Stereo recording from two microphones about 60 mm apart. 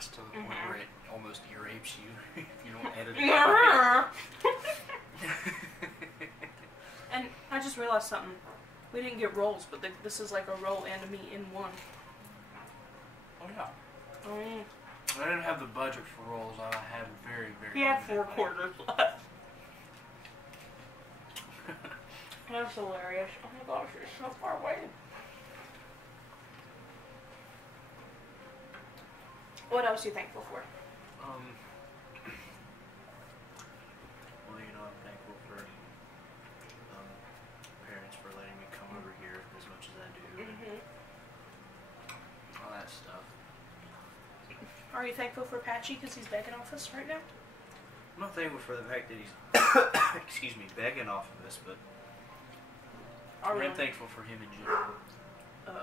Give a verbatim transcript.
to the point mm-hmm. where it almost ear apes you if you don't edit it. And I just realized something. We didn't get rolls, but the, this is like a roll and a meat in one. Oh yeah. Mm. I didn't have the budget for rolls. I had very, very. He had four quarters left. That's hilarious. Oh my gosh, it's so far away. What else are you thankful for? Um. Well, you know, I'm thankful for um, parents for letting me come over here as much as I do. Mm-hmm. And all that stuff. Are you thankful for Patchy because he's begging off us right now? I'm not thankful for the fact that he's, excuse me, begging off of us, but Are I'm thankful for him in general.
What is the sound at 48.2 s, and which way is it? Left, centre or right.
A woman's voice, centre.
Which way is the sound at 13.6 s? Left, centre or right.
Centre.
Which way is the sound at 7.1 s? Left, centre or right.
Centre.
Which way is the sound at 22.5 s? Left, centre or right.
Centre.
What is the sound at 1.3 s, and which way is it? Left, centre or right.
Speech, centre.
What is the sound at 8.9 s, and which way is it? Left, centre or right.
Speech, centre.